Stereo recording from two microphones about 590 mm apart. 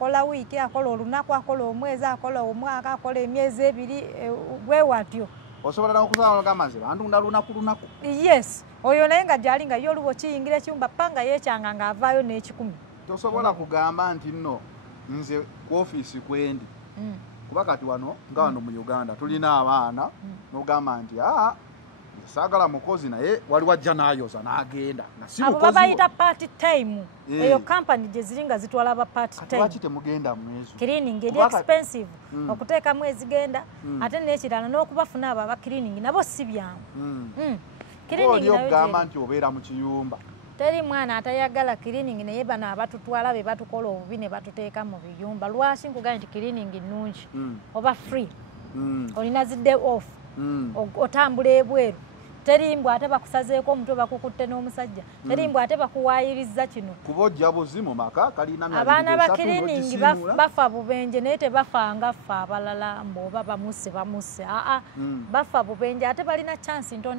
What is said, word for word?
akola wiki akola olunaku akola omwezi akola omwaka akola emyezi ebiri bwe watyo osobola okusala kamaze bantu ndalunaku lunaku yes oyo naye nga jali nga yo lubo kiyingira ekyumba panga yekyanga nga avaayo n'ekikumi tosobola kugamba nti nno nze ku office kwendi mm. kuba kati wano nga wano mu Uganda tulina abaana mm. nogamba nti ah sagala mukozi naye wali wajja nayoza n'agenda na si mukozi abo babayita part time e. eyo company je ziringa zitwala ba part time ati mugenda mwezi cleaning eri expensive mm. okuteeka mwezi genda mm. ate n'ekirala n'okubafuna aba ba cleaning nabo si byangu mm. mm. cleaning nayo gamba nti obeera mu kiyumba teri mwana atayagala cleaning naye bana abatutwala be batukola obubi ne batuteeka mu biyumba lwaki nkugamba nti cleaning nnungi mm. oba free mm. olina zidde off mm. otambula ebweru terimbwa ate bakusazeeko omutwe bakukutte n'omusajja terimbwa ate bakuwaayiriza kino kubojja buzimu maka kalina myali abaana ba cleaning bafa bubenje naye tebafanga ffe abalala mboba bamuse bamuse aa bafa bubenje ate balina chance ntono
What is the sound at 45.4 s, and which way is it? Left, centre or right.
Speech, right.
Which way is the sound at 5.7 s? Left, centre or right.
Left.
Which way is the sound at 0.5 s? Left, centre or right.
Right.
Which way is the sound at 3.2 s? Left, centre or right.
Right.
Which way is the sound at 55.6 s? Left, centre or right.
Right.